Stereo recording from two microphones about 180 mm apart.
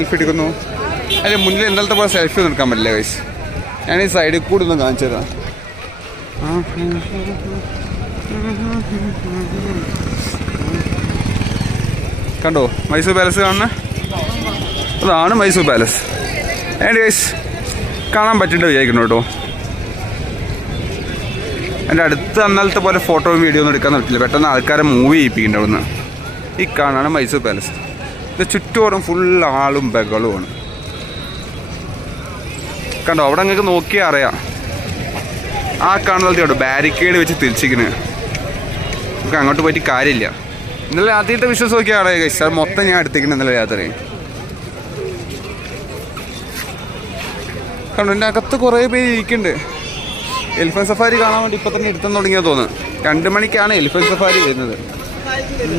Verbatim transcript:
Selfie എടുക്കുന്നു. അതിൻ്റെ മുന്നിൽ ഇന്നലത്തെ പോലെ സെൽഫി ഒന്നും എടുക്കാൻ പറ്റില്ല ഗൈസ്. ഞാൻ ഈ സൈഡിൽ കൂടി ഒന്ന് കാണിച്ചു തരാം. കണ്ടോ മൈസൂർ പാലസ് കാണുന്നത്? അതാണ് മൈസൂർ പാലസ്. ആൻഡ് ഗൈസ് കാണാൻ പറ്റിയിട്ട് വിചാരിക്കണം കേട്ടോ. എൻ്റെ അടുത്ത് അന്നലത്തെ പോലെ ഫോട്ടോയും വീഡിയോ ഒന്നും എടുക്കാൻ പറ്റില്ല. പെട്ടെന്ന് ആൾക്കാരെ മൂവ് ചെയ്യിപ്പിക്കുന്നുണ്ട് അവിടുന്ന്. ഈ കാണാണ് മൈസൂർ പാലസ്. ഇത് ചുറ്റോറും ഫുൾ ആളും ബഹളുമാണ്. കണ്ടോ അവിടെ നിങ്ങൾക്ക് നോക്കിയാൽ അറിയാം. ആ കാണുന്നത് കേട്ടോ ബാരിക്കേഡ് വെച്ച് തിരിച്ചിരിക്കുന്നത്. നമുക്ക് അങ്ങോട്ട് പോയിട്ട് കാര്യമില്ല. ഇന്നലെ ആദ്യത്തെ വിശ്വാസം നോക്കിയാണ് ഗൈസ്. അത് മൊത്തം ഞാൻ എടുത്തിരിക്കുന്നത് ഇന്നലെ രാത്രി. കണ്ടോ എൻ്റെ അകത്ത് കുറേ പേര് ഇരിക്കുന്നുണ്ട്. എലിഫന്റ് സഫാരി കാണാൻ വേണ്ടി ഇപ്പം തന്നെ എടുത്തെന്ന് തുടങ്ങിയാൽ തോന്നുന്നു. രണ്ട് മണിക്കാണ് എലിഫന്റ് സഫാരി വരുന്നത്.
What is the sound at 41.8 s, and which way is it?
Speech, centre (ahead or behind).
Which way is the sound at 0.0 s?
15° left (ahead or behind).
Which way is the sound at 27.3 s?
15° right (ahead or behind).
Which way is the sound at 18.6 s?
5° left (ahead or behind).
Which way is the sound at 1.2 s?
5° left (ahead or behind).